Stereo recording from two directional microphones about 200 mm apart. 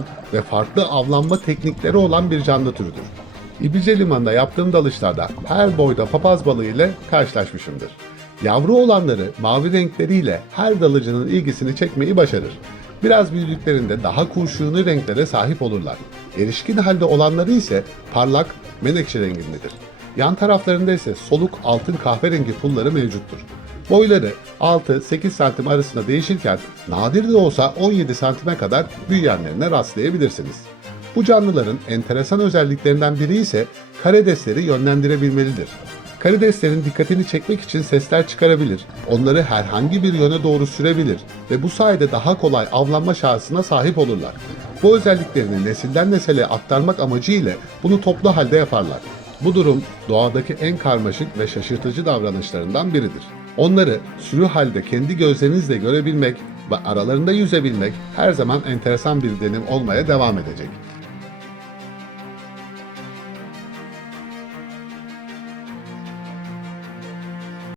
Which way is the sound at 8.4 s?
30° right (ahead or behind).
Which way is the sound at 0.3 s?
35° right (ahead or behind).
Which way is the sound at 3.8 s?
35° right (ahead or behind).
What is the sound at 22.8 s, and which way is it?
Speech, 35° right (ahead or behind).